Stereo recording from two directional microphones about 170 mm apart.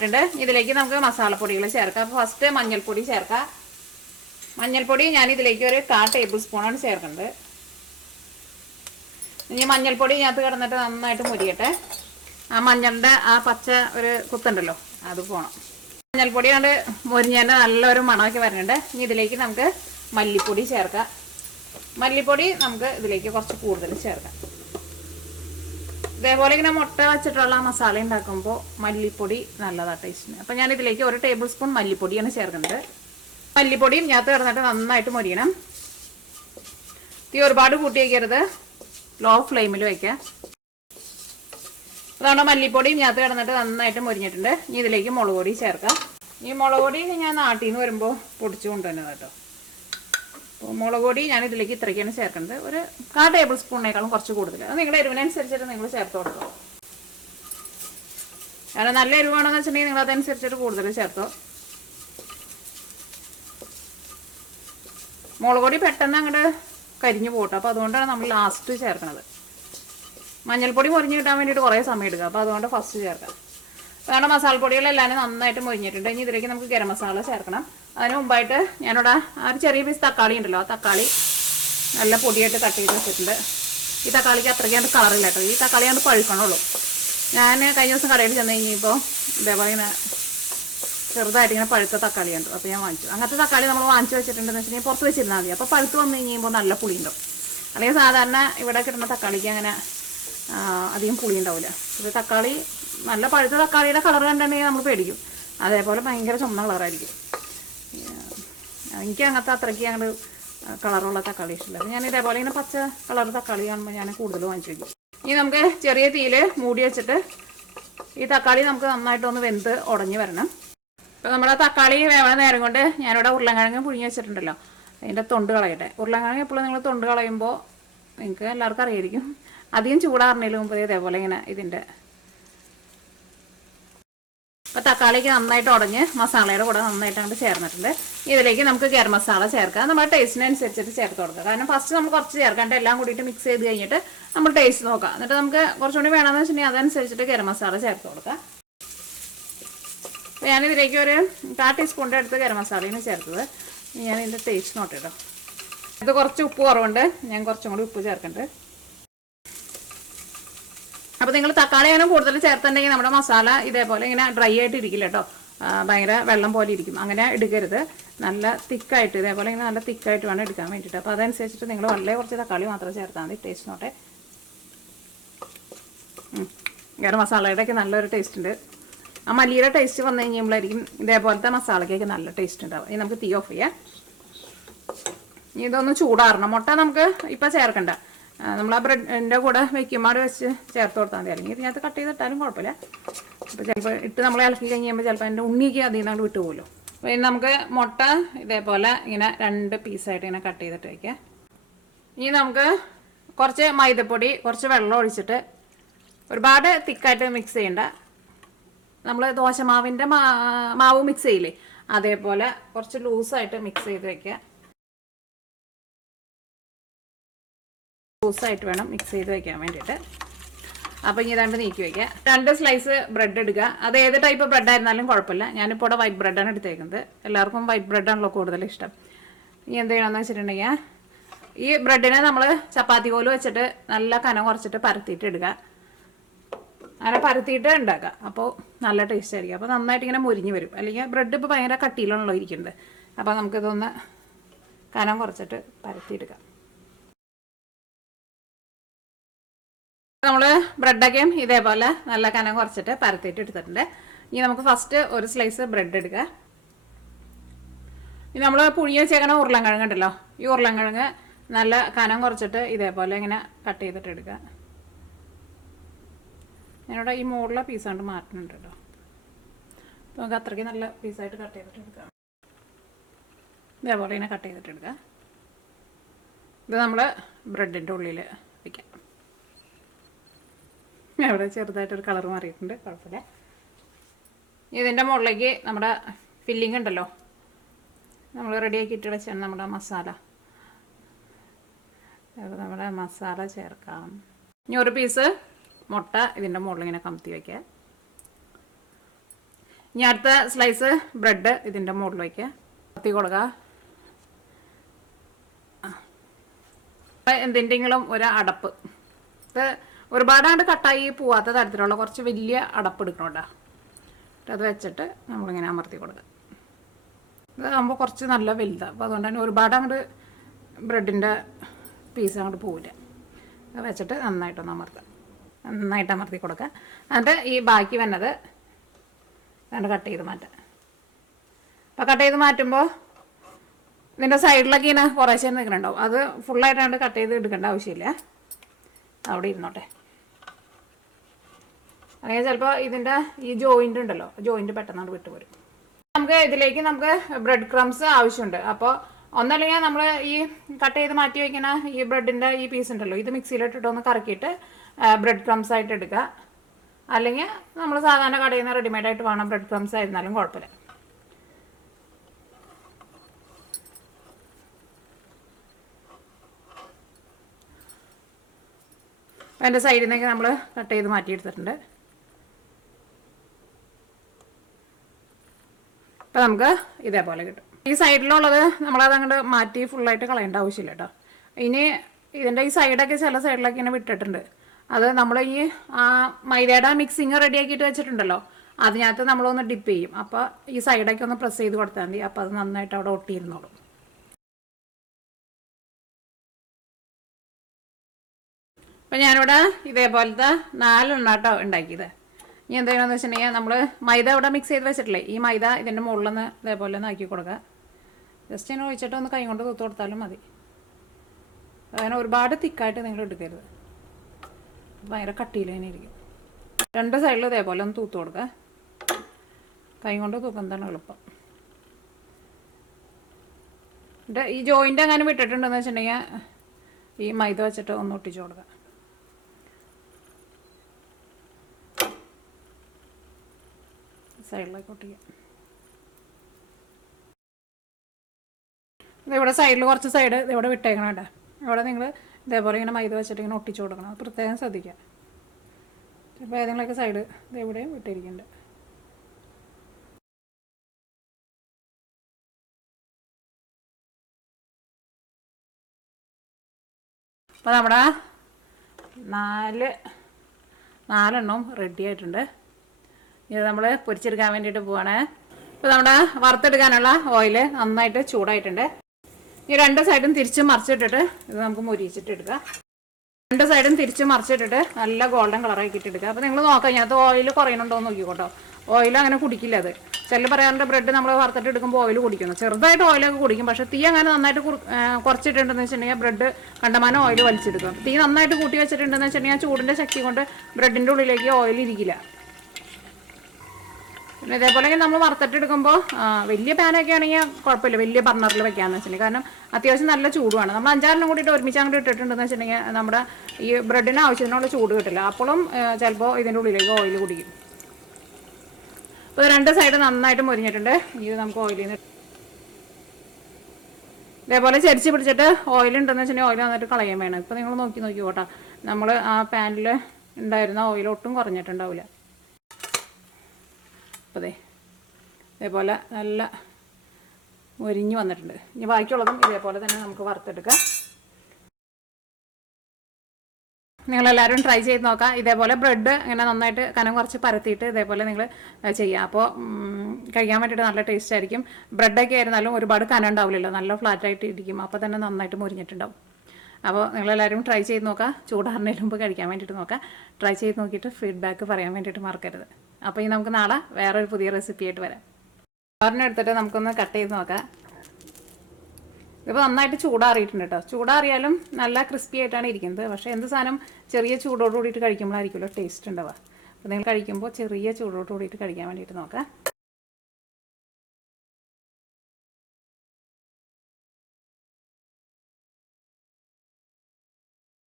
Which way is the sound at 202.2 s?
25° right (ahead or behind).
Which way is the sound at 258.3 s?
30° right (ahead or behind).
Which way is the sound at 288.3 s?
20° right (ahead or behind).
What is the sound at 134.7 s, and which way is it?
A woman's voice, 25° right (ahead or behind).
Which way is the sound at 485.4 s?
30° right (ahead or behind).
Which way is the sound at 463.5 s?
30° right (ahead or behind).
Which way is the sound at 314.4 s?
25° right (ahead or behind).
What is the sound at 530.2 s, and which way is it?
Speech, 30° right (ahead or behind).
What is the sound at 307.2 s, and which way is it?
A woman's voice, 25° right (ahead or behind).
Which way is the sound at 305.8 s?
20° right (ahead or behind).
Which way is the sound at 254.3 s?
25° right (ahead or behind).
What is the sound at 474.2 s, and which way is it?
Speech, 25° right (ahead or behind).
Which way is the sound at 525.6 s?
25° right (ahead or behind).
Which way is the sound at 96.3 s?
25° right (ahead or behind).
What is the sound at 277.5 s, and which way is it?
A woman's voice, 25° right (ahead or behind).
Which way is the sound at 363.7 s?
5° right (ahead or behind).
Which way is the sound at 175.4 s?
Centre (ahead or behind).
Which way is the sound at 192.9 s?
Centre (ahead or behind).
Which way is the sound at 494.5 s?
25° right (ahead or behind).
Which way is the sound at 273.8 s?
25° right (ahead or behind).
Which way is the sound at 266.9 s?
25° right (ahead or behind).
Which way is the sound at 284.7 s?
20° right (ahead or behind).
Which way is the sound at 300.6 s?
25° right (ahead or behind).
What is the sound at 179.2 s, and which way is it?
A woman's voice, 25° right (ahead or behind).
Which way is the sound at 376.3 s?
25° right (ahead or behind).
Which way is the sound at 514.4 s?
25° right (ahead or behind).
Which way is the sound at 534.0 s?
25° right (ahead or behind).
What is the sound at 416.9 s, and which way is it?
A woman's voice, 25° right (ahead or behind).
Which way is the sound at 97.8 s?
20° right (ahead or behind).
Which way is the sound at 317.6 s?
25° right (ahead or behind).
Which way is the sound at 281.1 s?
30° right (ahead or behind).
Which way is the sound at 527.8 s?
25° right (ahead or behind).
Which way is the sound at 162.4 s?
30° right (ahead or behind).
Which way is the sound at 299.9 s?
25° right (ahead or behind).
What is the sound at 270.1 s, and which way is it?
A woman's voice, 25° right (ahead or behind).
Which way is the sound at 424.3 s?
25° right (ahead or behind).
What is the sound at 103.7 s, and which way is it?
Speech, 30° right (ahead or behind).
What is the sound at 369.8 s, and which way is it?
Speech, 25° right (ahead or behind).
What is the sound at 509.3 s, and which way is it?
A woman's voice, 30° right (ahead or behind).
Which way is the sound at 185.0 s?
10° right (ahead or behind).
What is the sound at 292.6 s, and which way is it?
A woman's voice, 20° right (ahead or behind).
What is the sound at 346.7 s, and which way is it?
A woman's voice, 20° right (ahead or behind).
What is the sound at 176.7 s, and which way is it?
Speech, 25° right (ahead or behind).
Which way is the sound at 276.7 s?
25° right (ahead or behind).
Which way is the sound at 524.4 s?
30° right (ahead or behind).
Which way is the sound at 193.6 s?
25° right (ahead or behind).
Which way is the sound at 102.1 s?
25° right (ahead or behind).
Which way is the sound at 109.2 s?
25° right (ahead or behind).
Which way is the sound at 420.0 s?
25° right (ahead or behind).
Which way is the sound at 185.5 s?
20° right (ahead or behind).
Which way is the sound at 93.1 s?
30° right (ahead or behind).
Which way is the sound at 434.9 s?
25° right (ahead or behind).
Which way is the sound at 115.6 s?
20° right (ahead or behind).